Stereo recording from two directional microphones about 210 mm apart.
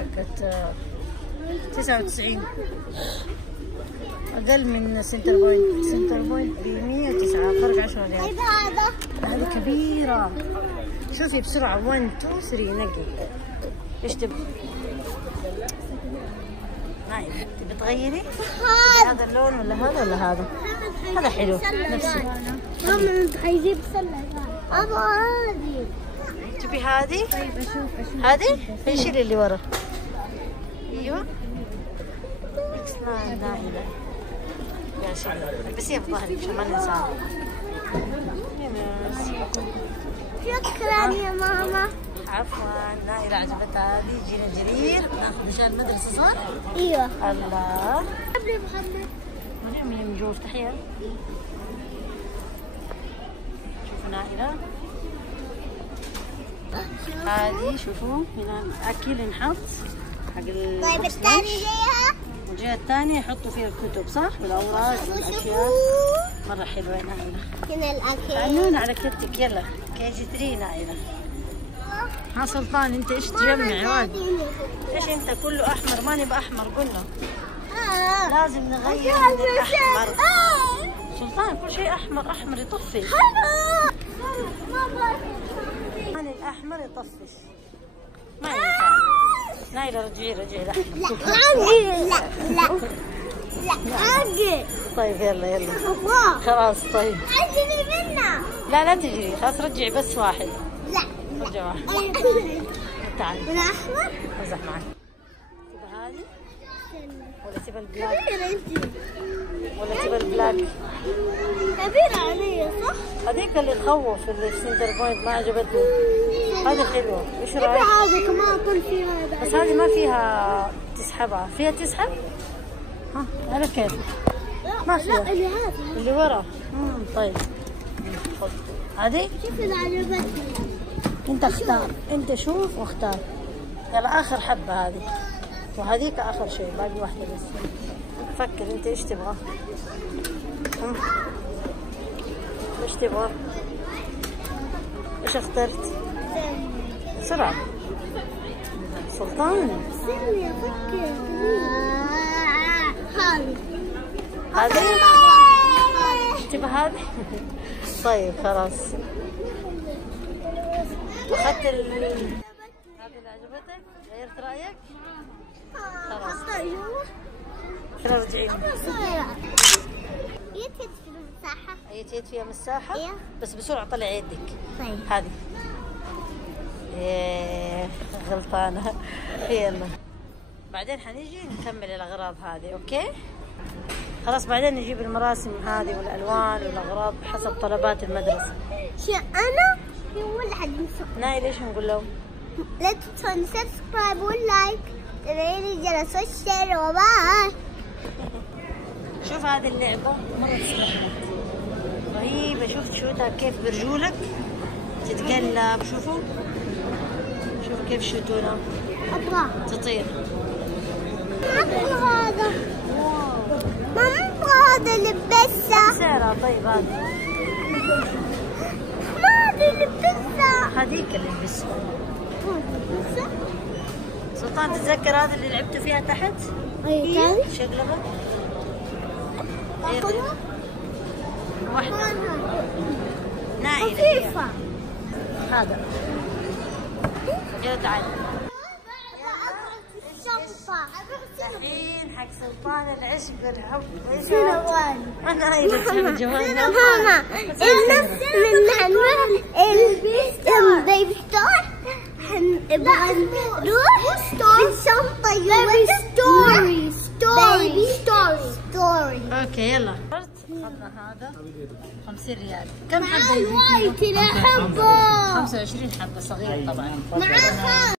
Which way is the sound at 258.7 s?
15° right (ahead or behind).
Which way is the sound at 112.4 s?
5° right (ahead or behind).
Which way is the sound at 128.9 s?
20° right (ahead or behind).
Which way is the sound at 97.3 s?
20° right (ahead or behind).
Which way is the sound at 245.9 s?
Centre (ahead or behind).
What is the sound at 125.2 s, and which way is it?
Speech, 30° right (ahead or behind).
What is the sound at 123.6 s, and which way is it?
Speech, 5° right (ahead or behind).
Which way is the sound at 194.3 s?
15° right (ahead or behind).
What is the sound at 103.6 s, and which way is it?
A child's voice, 15° right (ahead or behind).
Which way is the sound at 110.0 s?
5° right (ahead or behind).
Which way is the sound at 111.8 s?
5° right (ahead or behind).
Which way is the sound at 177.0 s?
Centre (ahead or behind).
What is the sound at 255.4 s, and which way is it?
A child's voice, 5° left (ahead or behind).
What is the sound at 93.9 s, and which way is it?
A child's voice, 15° right (ahead or behind).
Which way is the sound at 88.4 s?
5° right (ahead or behind).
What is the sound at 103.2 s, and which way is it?
A child's voice, 5° right (ahead or behind).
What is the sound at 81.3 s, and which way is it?
Speech, 5° right (ahead or behind).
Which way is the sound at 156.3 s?
5° right (ahead or behind).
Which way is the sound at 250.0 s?
10° left (ahead or behind).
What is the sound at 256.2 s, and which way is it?
A child's voice, centre (ahead or behind).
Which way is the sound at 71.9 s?
Centre (ahead or behind).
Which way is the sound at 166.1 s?
Centre (ahead or behind).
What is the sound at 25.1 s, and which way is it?
Speech, 15° left (ahead or behind).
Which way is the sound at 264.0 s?
50° right (ahead or behind).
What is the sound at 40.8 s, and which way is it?
A child's voice, 10° right (ahead or behind).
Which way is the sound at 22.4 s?
50° right (ahead or behind).